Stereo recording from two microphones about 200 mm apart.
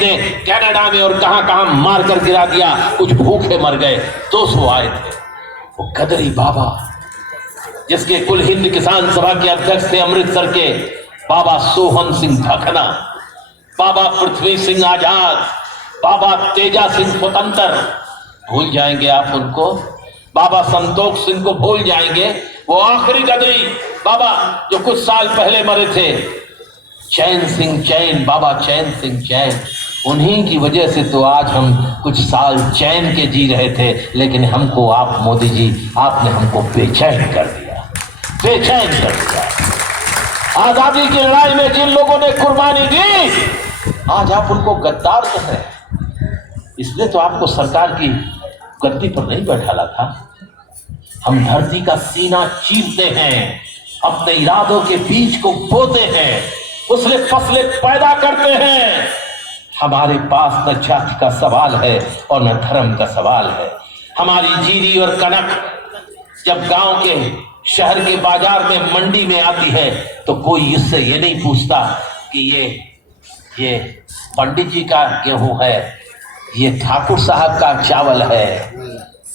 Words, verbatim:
Canada में और कहां कहां मार कर गिरा दिया, कुछ भूखे मर गए। दो सौ आए थे। वो कदरी बाबा जिसके कुल हिंद किसान सभा के अध्यक्ष थे अमृतसर के बाबा सोहन सिंह भखना, बाबा पृथ्वी सिंह आजाद, बाबा तेजा सिंह स्वतंत्र, भूल जाएंगे आप उनको? बाबा संतोष सिंह को भूल जाएंगे? वो आखिरी कदरी बाबा जो कुछ साल पहले मरे थे, चैन सिंह चैन, बाबा चैन सिंह चैन, उन्हीं की वजह से तो आज हम कुछ साल चैन के जी रहे थे। लेकिन हमको आप मोदी जी, आपने हमको बेचैन कर दिया, बेचैन कर दिया। आजादी की लड़ाई में जिन लोगों ने कुर्बानी दी, आज आप उनको गद्दार कह रहे हैं। इसलिए तो आपको सरकार की गद्दी पर नहीं बैठाला था। हम धरती का सीना चीरते हैं, अपने इरादों के बीज को बोते हैं, उससे फसलें पैदा करते हैं। हमारे पास न जाति का सवाल है और न धर्म का सवाल है। हमारी जीरी और कनक जब गांव के शहर के बाजार में मंडी में आती है तो कोई इससे ये नहीं पूछता कि ये ये पंडित जी का गेहूं है, ये ठाकुर साहब का चावल है,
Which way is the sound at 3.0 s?
30° right (ahead or behind).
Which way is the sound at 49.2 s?
20° right (ahead or behind).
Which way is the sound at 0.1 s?
15° right (ahead or behind).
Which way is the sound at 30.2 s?
50° right (ahead or behind).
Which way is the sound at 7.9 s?
15° right (ahead or behind).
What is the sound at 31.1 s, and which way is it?
A man's voice, 20° right (ahead or behind).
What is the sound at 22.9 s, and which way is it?
A man's voice, 50° right (ahead or behind).